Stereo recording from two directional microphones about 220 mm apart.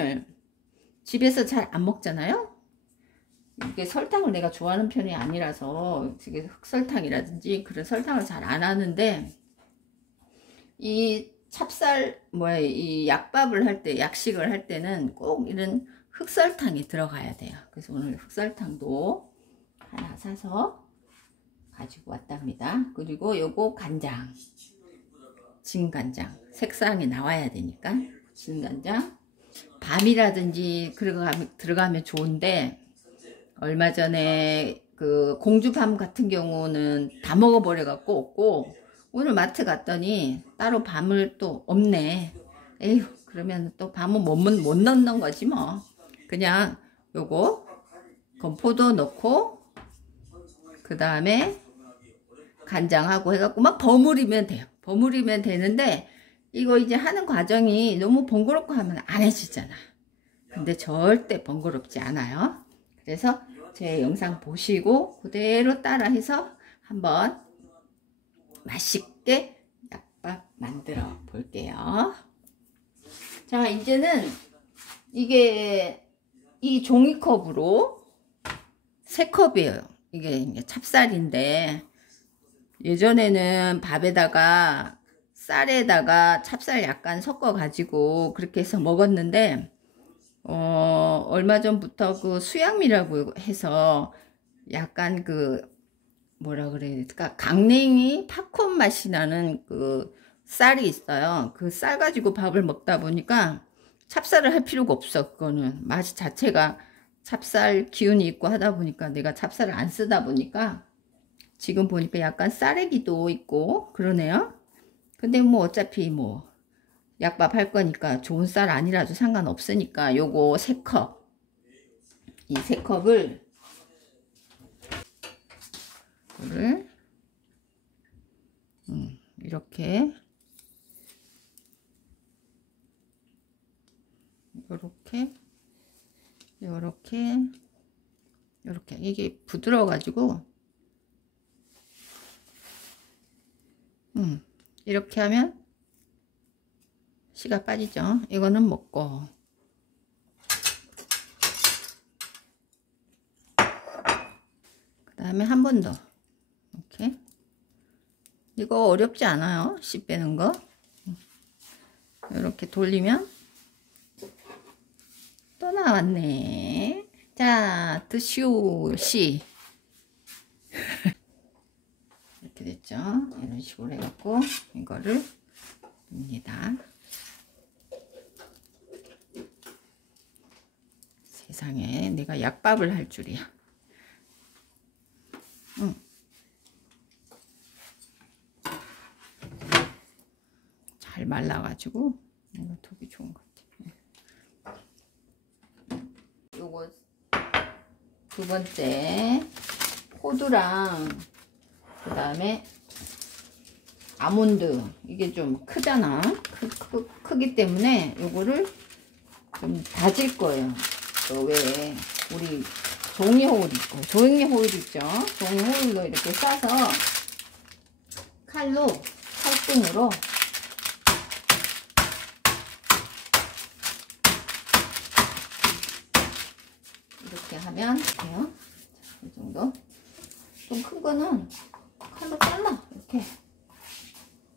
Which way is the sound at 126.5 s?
45° left (ahead or behind).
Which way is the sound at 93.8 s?
50° left (ahead or behind).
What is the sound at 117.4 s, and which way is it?
Speech, 50° left (ahead or behind).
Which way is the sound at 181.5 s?
45° left (ahead or behind).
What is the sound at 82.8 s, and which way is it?
Speech, 50° left (ahead or behind).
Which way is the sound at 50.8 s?
50° left (ahead or behind).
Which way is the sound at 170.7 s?
50° left (ahead or behind).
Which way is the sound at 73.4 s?
50° left (ahead or behind).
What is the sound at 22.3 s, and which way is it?
Speech, 40° left (ahead or behind).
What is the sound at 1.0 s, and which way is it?
Speech, 45° left (ahead or behind).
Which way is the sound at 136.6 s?
50° left (ahead or behind).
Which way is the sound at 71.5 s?
50° left (ahead or behind).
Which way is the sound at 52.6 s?
50° left (ahead or behind).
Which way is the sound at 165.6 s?
45° left (ahead or behind).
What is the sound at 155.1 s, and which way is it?
Speech, 50° left (ahead or behind).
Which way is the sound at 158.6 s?
50° left (ahead or behind).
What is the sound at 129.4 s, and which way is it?
Speech, 50° left (ahead or behind).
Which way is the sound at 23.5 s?
45° left (ahead or behind).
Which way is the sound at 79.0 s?
50° left (ahead or behind).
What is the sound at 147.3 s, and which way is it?
Speech, 50° left (ahead or behind).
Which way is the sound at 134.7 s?
50° left (ahead or behind).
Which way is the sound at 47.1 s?
50° left (ahead or behind).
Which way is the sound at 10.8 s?
45° left (ahead or behind).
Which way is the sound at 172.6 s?
50° left (ahead or behind).